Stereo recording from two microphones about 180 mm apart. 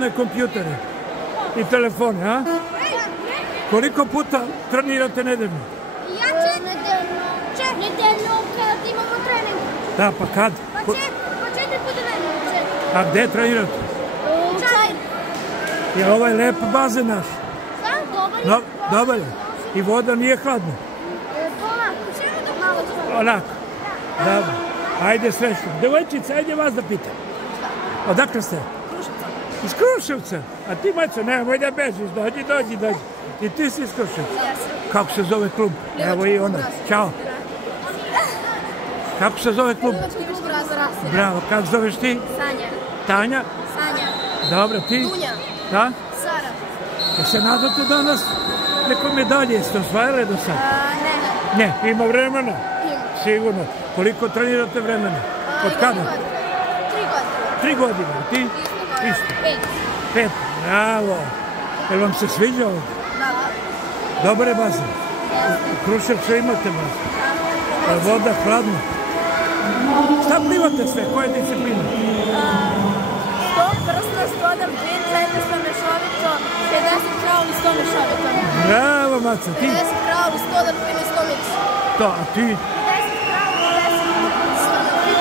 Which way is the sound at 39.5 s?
Centre (ahead or behind).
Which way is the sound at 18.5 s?
20° right (ahead or behind).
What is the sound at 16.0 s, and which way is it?
Speech, 20° right (ahead or behind).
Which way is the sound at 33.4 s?
15° right (ahead or behind).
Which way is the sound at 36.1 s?
15° right (ahead or behind).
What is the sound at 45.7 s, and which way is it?
A man's voice, 10° right (ahead or behind).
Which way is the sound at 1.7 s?
5° right (ahead or behind).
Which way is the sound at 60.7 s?
Centre (ahead or behind).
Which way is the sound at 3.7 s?
15° right (ahead or behind).